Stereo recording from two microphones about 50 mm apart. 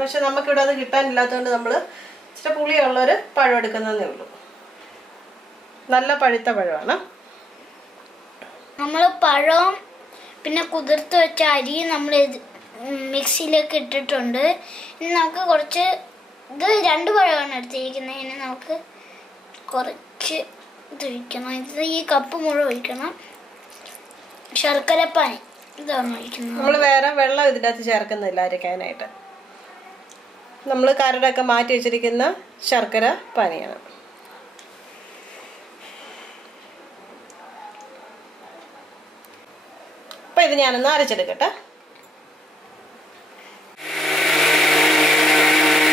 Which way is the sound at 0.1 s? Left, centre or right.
Centre.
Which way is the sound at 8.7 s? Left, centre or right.
Left.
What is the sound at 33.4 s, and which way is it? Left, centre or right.
Speech, centre.